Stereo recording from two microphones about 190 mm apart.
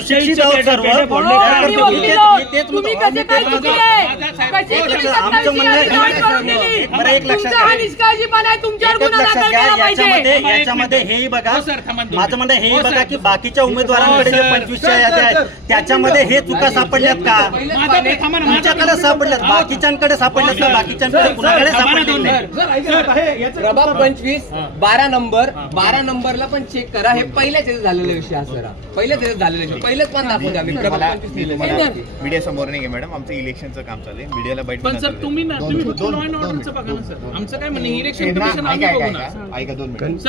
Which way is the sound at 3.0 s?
15° left (ahead or behind).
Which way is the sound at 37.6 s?
35° right (ahead or behind).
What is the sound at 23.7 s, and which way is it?
A man's voice, 50° right (ahead or behind).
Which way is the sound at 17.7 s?
50° right (ahead or behind).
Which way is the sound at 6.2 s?
15° left (ahead or behind).